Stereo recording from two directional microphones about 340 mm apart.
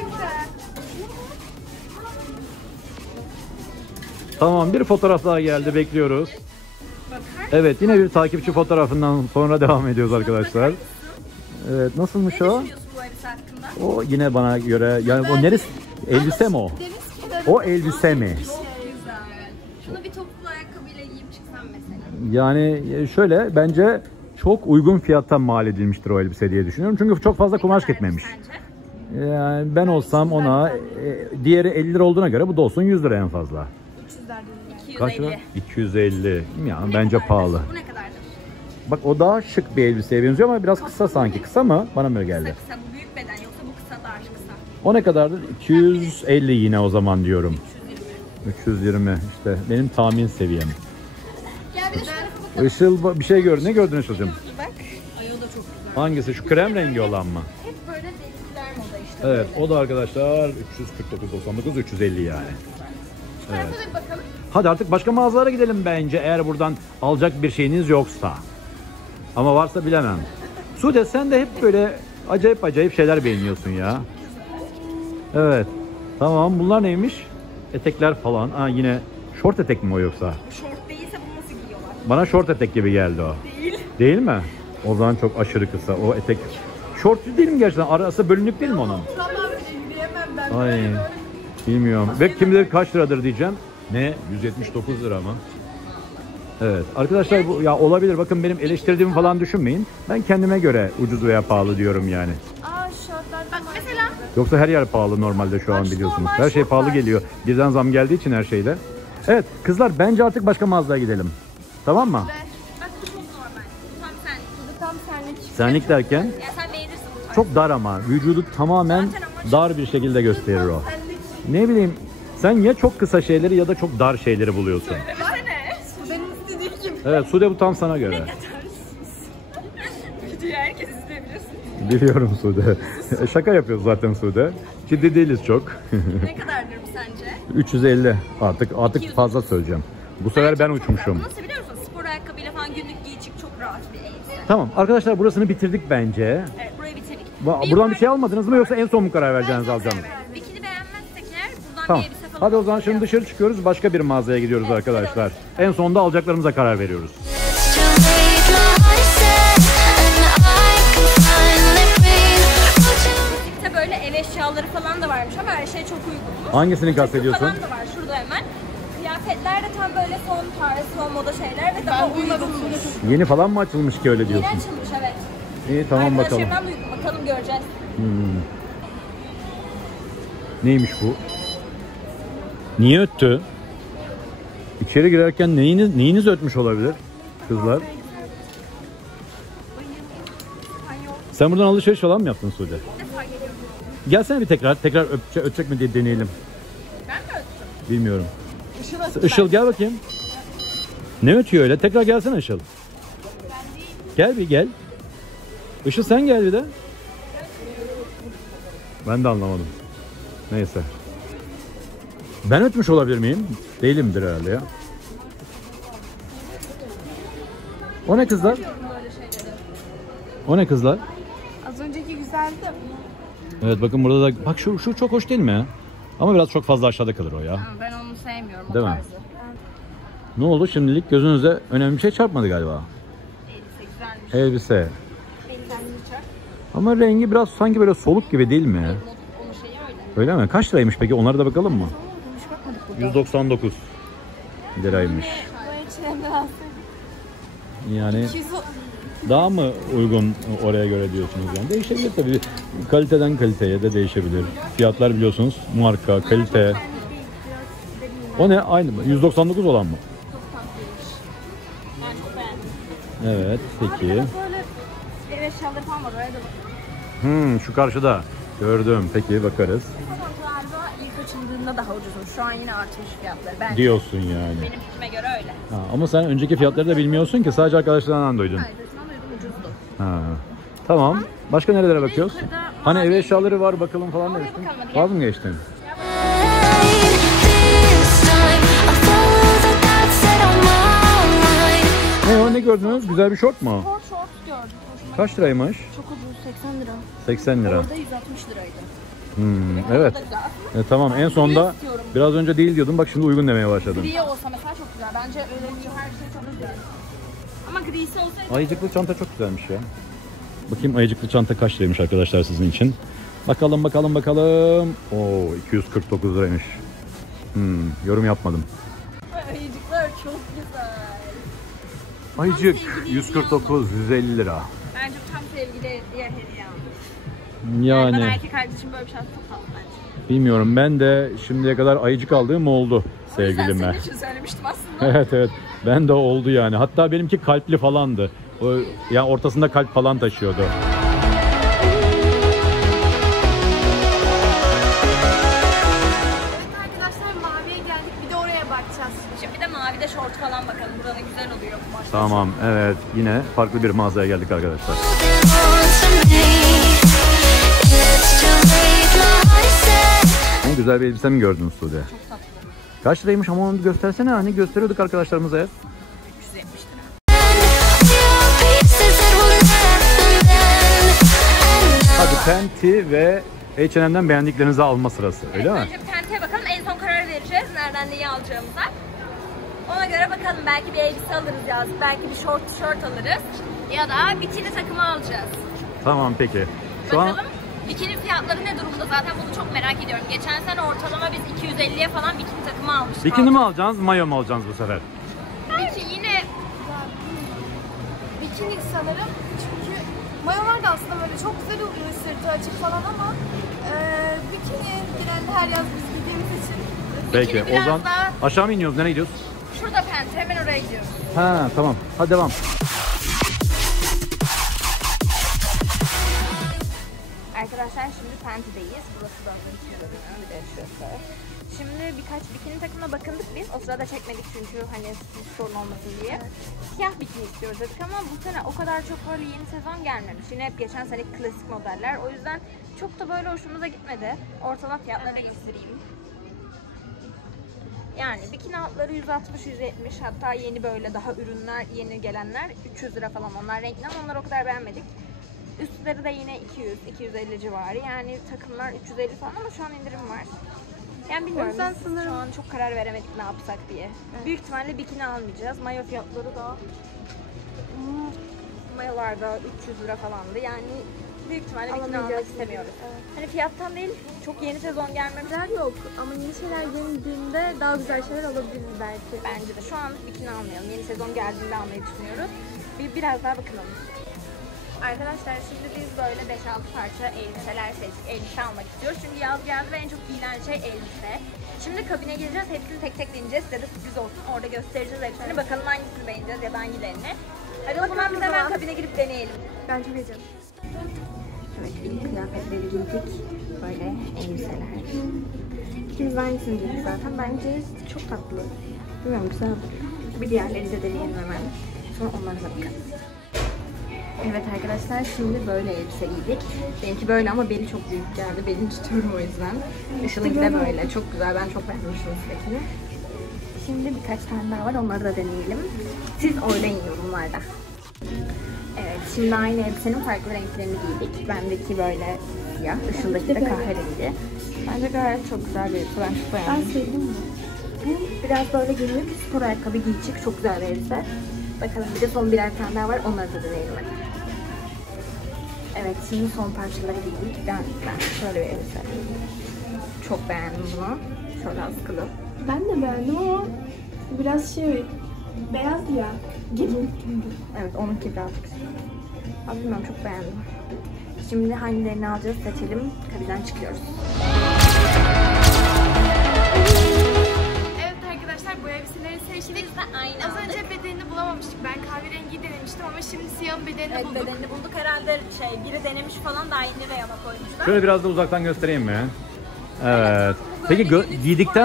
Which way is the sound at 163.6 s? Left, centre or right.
Centre.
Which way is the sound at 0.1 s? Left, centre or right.
Centre.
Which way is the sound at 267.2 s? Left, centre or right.
Centre.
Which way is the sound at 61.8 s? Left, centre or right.
Centre.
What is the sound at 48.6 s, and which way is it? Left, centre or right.
Speech, centre.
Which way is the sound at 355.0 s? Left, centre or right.
Centre.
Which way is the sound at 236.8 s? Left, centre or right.
Centre.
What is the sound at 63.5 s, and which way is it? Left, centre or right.
Speech, centre.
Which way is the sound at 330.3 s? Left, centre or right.
Centre.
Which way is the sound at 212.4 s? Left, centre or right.
Centre.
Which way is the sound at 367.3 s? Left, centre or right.
Centre.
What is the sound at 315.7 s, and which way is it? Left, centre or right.
Speech, centre.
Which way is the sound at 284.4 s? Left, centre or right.
Right.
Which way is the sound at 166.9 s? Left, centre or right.
Centre.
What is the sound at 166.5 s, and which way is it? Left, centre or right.
Speech, centre.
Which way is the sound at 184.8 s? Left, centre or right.
Centre.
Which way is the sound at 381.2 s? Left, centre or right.
Centre.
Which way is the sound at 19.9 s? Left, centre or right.
Centre.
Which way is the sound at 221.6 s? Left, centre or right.
Centre.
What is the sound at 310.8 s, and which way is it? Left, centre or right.
Speech, centre.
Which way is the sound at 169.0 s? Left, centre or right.
Centre.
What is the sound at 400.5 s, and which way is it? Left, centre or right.
Speech, centre.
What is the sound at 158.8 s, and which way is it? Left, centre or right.
Music, centre.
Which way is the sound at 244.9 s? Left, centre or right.
Centre.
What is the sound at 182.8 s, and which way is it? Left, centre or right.
Speech, centre.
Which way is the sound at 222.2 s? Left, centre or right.
Centre.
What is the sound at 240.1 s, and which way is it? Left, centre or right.
Speech, centre.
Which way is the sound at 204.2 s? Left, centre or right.
Centre.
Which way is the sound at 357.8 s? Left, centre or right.
Centre.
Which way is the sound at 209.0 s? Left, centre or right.
Centre.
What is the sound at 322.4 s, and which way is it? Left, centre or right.
Speech, centre.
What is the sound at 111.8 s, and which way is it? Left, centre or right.
Music, centre.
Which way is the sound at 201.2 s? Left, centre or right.
Right.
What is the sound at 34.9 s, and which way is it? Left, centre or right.
A woman's voice, centre.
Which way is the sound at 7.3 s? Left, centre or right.
Centre.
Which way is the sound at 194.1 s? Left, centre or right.
Centre.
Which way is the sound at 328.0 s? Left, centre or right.
Centre.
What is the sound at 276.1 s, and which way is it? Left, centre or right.
A man's voice, centre.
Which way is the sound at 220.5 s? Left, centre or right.
Centre.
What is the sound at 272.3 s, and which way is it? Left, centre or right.
A man's voice, centre.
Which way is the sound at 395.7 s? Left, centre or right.
Centre.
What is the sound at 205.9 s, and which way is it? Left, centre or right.
Speech, right.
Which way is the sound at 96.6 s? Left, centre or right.
Centre.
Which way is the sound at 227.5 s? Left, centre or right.
Centre.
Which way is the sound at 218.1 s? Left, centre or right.
Centre.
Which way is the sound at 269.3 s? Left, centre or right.
Centre.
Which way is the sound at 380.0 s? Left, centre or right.
Centre.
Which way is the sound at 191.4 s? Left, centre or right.
Right.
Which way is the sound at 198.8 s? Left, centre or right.
Centre.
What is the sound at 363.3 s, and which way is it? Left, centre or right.
Speech, centre.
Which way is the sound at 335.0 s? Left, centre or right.
Centre.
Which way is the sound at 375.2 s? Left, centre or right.
Centre.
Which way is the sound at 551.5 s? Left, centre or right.
Centre.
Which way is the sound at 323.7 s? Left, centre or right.
Centre.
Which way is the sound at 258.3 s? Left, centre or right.
Centre.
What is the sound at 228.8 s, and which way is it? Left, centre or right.
Speech, centre.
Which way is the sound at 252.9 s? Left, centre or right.
Centre.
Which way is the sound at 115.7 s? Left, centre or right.
Centre.